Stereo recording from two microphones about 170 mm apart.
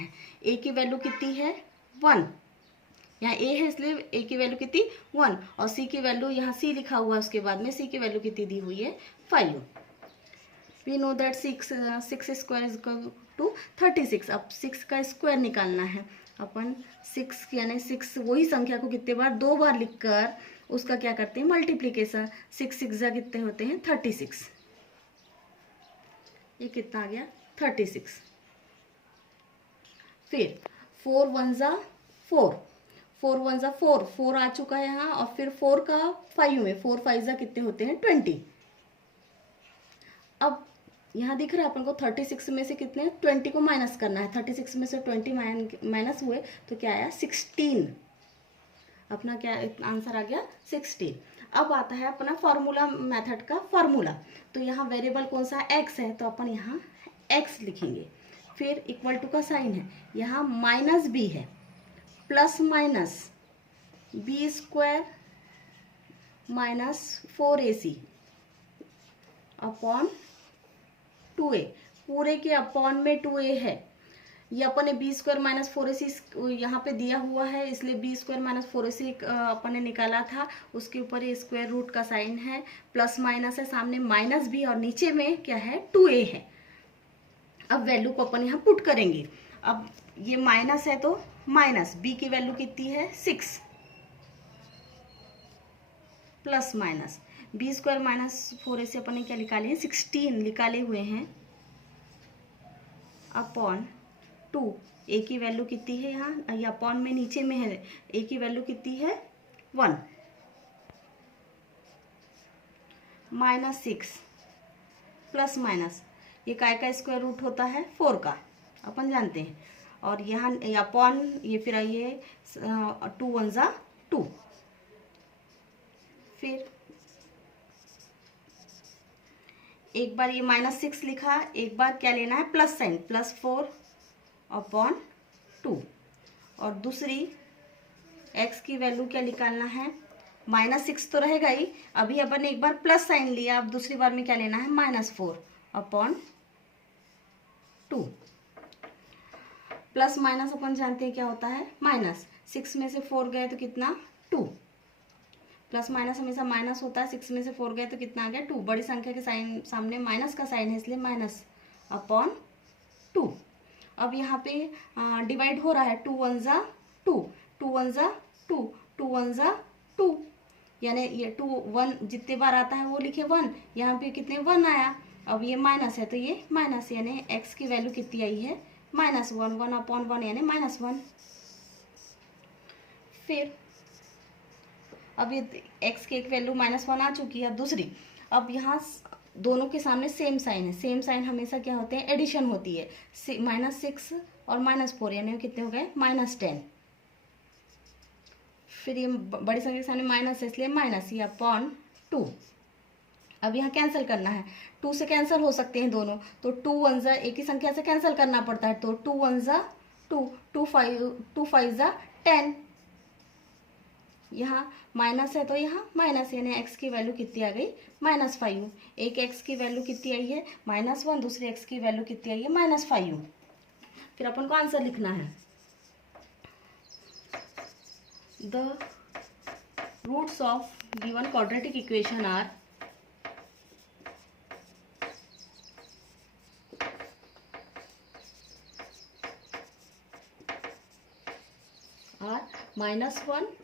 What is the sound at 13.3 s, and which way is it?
A woman's voice, 50° left (ahead or behind).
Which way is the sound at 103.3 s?
55° left (ahead or behind).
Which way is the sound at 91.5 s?
65° left (ahead or behind).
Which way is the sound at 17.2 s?
55° left (ahead or behind).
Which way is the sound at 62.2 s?
60° left (ahead or behind).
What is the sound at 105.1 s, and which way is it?
Speech, 55° left (ahead or behind).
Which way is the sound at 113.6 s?
55° left (ahead or behind).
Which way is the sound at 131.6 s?
55° left (ahead or behind).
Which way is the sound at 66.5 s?
60° left (ahead or behind).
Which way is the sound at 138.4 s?
60° left (ahead or behind).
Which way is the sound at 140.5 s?
60° left (ahead or behind).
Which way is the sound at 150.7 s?
60° left (ahead or behind).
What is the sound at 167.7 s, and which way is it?
A woman's voice, 55° left (ahead or behind).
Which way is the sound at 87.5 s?
55° left (ahead or behind).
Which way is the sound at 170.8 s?
55° left (ahead or behind).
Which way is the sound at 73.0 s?
60° left (ahead or behind).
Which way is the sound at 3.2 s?
55° left (ahead or behind).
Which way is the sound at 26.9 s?
55° left (ahead or behind).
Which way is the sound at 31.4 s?
55° left (ahead or behind).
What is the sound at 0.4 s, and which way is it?
A woman's voice, 55° left (ahead or behind).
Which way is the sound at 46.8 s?
50° left (ahead or behind).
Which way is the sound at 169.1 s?
55° left (ahead or behind).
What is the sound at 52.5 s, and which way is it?
A woman's voice, 65° left (ahead or behind).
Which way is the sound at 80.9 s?
60° left (ahead or behind).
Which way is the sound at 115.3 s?
50° left (ahead or behind).